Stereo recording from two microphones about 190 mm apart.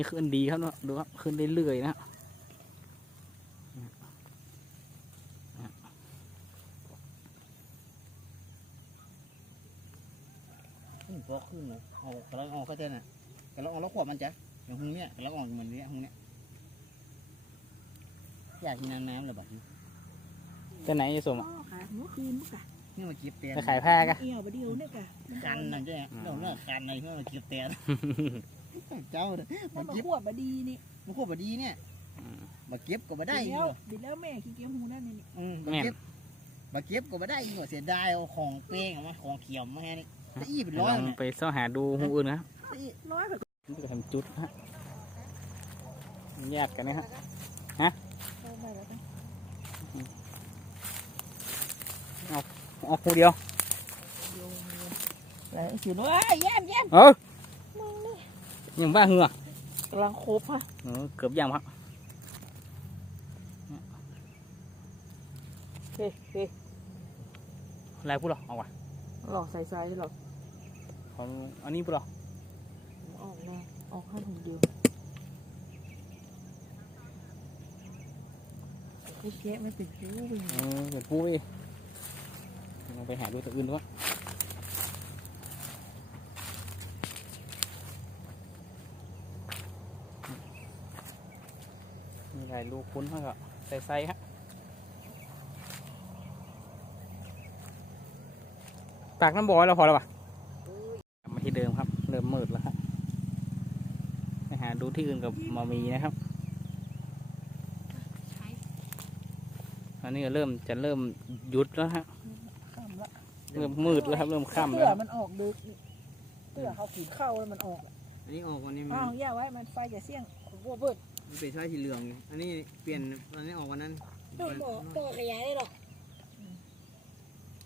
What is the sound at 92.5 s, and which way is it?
Speech, 10° left (ahead or behind).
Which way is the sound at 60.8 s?
15° left (ahead or behind).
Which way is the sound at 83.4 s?
25° left (ahead or behind).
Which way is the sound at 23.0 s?
45° right (ahead or behind).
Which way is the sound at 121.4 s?
60° left (ahead or behind).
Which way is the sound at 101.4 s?
5° left (ahead or behind).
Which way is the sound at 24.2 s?
40° right (ahead or behind).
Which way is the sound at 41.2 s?
5° left (ahead or behind).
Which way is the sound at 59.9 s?
30° right (ahead or behind).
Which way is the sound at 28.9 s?
40° right (ahead or behind).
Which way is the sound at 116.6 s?
30° right (ahead or behind).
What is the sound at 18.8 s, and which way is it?
Speech, 35° right (ahead or behind).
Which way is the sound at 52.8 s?
20° left (ahead or behind).